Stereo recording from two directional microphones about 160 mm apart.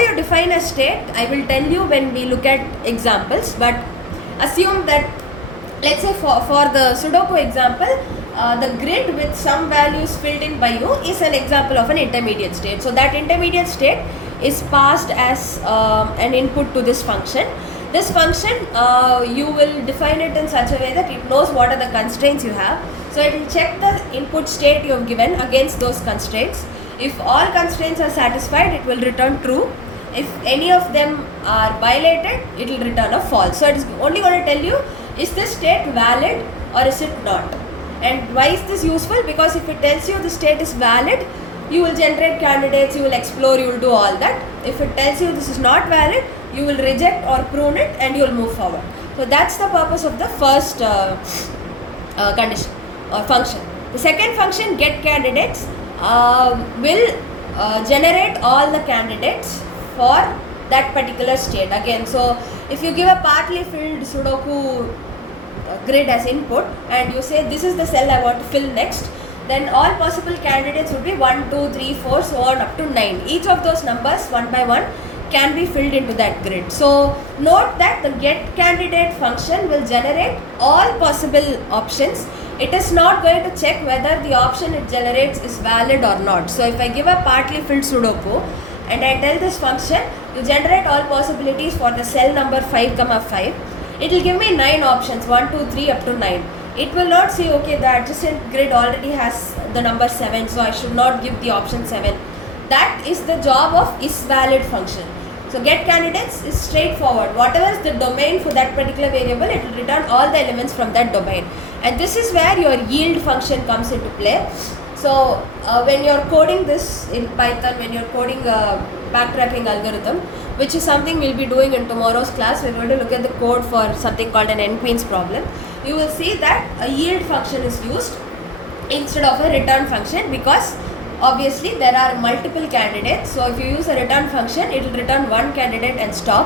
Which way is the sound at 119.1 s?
45° left (ahead or behind).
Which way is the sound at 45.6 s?
50° left (ahead or behind).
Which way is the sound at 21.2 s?
45° left (ahead or behind).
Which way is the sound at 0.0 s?
50° left (ahead or behind).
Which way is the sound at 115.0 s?
40° left (ahead or behind).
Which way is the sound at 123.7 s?
35° left (ahead or behind).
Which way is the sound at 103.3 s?
35° left (ahead or behind).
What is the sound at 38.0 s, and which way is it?
A woman's voice, 40° left (ahead or behind).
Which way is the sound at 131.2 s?
40° left (ahead or behind).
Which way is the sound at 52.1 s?
40° left (ahead or behind).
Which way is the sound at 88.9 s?
45° left (ahead or behind).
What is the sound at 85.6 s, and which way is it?
A woman's voice, 55° left (ahead or behind).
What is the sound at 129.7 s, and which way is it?
A woman's voice, 50° left (ahead or behind).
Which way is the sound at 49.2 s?
40° left (ahead or behind).